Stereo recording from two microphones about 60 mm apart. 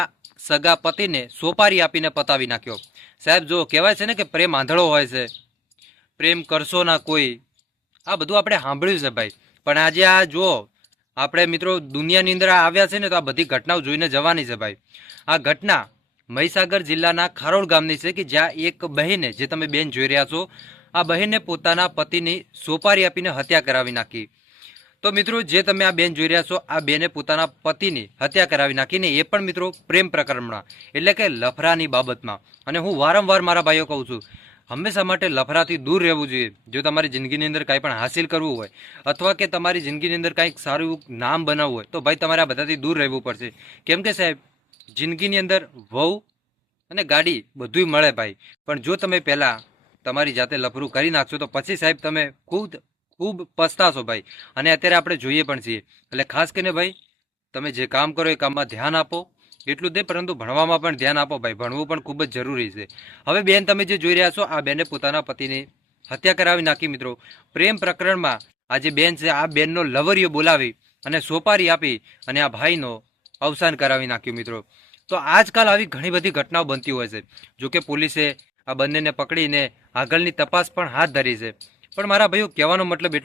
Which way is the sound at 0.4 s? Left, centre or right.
Right.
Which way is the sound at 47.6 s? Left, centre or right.
Right.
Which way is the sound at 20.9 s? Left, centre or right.
Right.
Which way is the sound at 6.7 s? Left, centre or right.
Right.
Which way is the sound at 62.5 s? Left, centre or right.
Right.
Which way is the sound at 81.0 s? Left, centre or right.
Right.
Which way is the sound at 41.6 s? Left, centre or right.
Right.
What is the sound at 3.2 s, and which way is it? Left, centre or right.
Speech, right.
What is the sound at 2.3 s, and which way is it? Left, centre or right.
Speech, centre.